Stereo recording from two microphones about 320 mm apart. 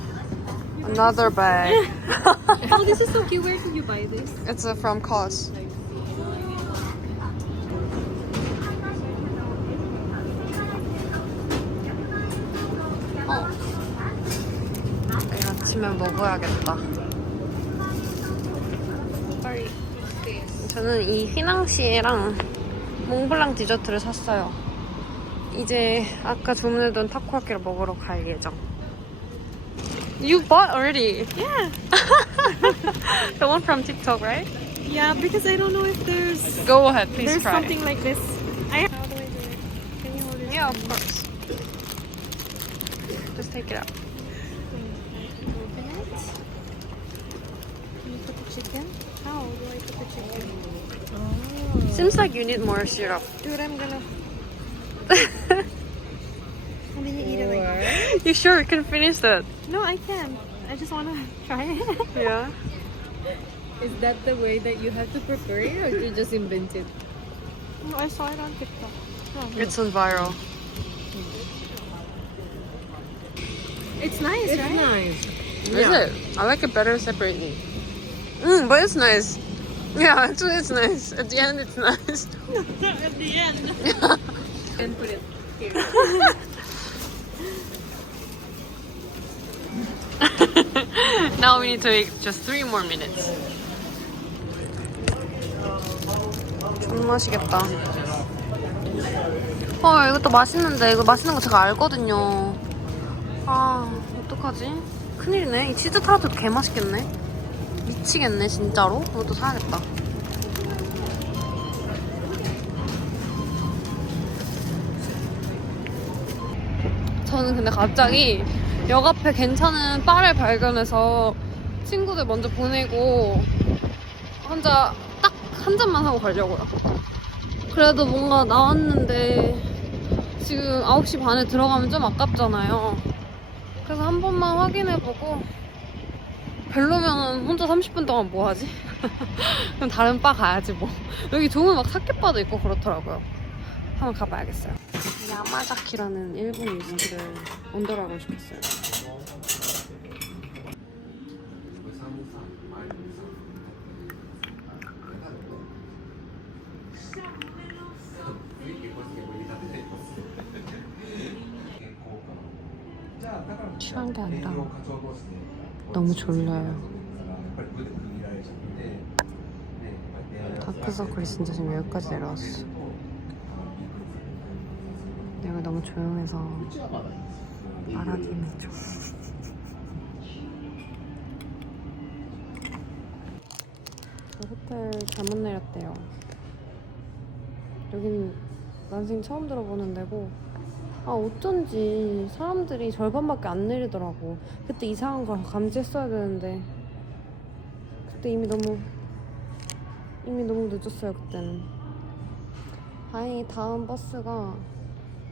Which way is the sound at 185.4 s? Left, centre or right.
Centre.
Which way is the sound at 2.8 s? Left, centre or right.
Centre.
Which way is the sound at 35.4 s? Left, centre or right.
Centre.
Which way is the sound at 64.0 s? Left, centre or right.
Right.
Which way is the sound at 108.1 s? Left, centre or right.
Centre.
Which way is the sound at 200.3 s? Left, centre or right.
Centre.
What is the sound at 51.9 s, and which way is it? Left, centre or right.
Speech, centre.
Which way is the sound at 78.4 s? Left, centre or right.
Centre.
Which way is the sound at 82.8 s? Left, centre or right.
Right.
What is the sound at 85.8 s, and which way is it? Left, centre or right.
Speech, centre.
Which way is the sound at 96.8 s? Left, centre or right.
Centre.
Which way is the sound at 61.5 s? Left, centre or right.
Centre.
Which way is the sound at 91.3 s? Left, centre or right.
Centre.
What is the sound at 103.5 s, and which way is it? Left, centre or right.
Speech, centre.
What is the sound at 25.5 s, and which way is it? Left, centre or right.
Speech, centre.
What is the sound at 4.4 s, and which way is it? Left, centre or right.
Speech, centre.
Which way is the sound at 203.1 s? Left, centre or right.
Centre.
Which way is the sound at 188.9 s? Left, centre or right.
Centre.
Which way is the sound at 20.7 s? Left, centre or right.
Centre.